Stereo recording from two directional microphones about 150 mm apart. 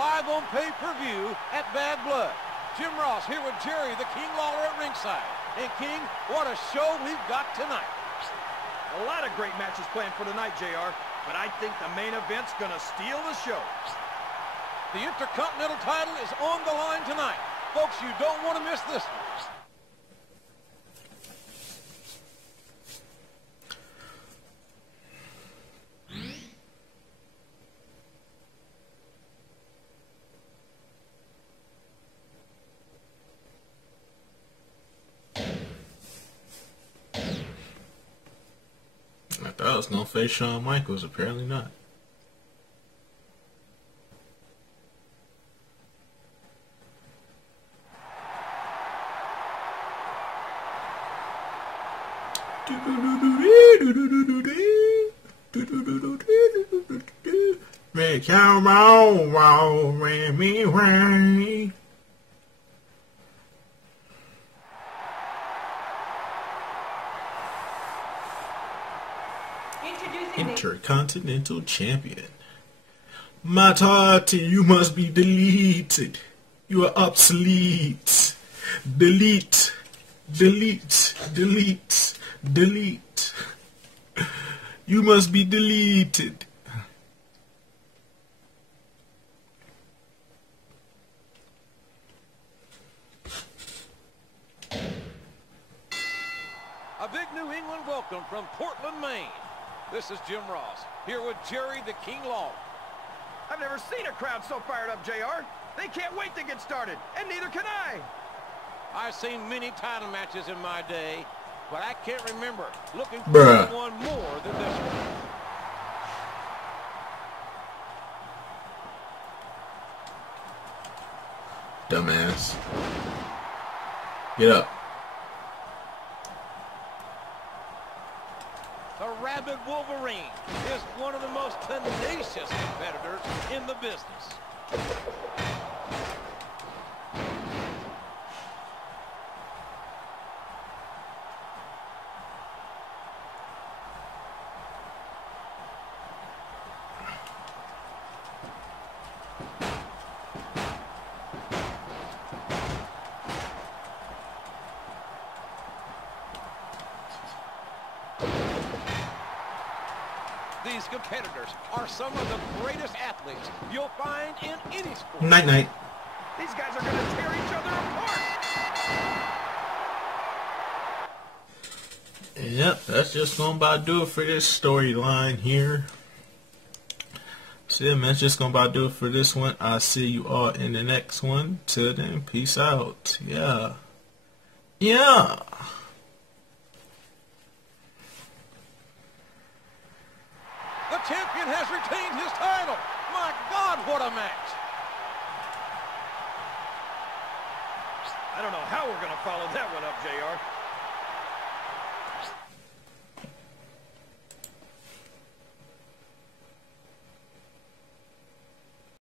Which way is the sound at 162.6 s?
Centre (ahead or behind).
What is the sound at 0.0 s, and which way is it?
Speech, centre (ahead or behind).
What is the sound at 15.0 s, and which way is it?
Speech, centre (ahead or behind).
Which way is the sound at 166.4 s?
Centre (ahead or behind).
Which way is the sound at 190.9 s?
Centre (ahead or behind).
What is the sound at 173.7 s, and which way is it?
Speech, 15° left (ahead or behind).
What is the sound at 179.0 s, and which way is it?
Speech, 20° left (ahead or behind).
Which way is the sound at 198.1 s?
Centre (ahead or behind).